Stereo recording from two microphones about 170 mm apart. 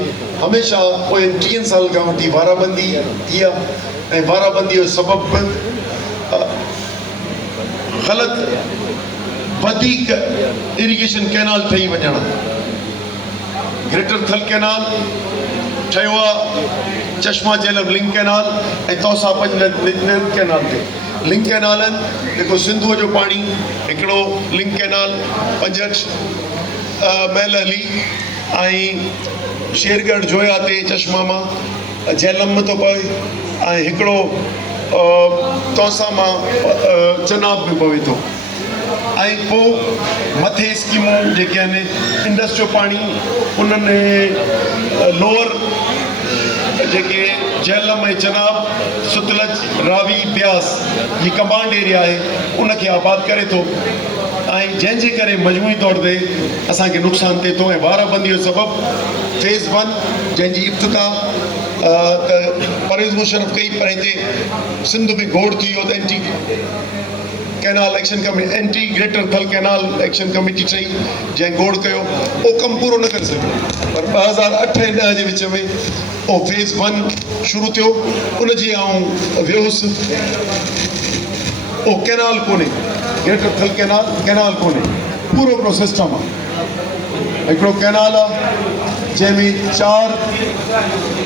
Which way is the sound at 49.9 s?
90° left.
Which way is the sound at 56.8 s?
90° left.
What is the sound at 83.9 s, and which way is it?
A man's voice, 60° left (ahead or behind).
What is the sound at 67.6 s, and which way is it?
A man's voice, 60° left (ahead or behind).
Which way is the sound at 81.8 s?
80° left.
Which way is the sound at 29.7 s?
90° left.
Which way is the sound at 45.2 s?
65° left (ahead or behind).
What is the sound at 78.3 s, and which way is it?
A man's voice, 90° left.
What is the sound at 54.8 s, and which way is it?
A man's voice, 75° left (ahead or behind).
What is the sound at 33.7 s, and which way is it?
A man's voice, 60° left (ahead or behind).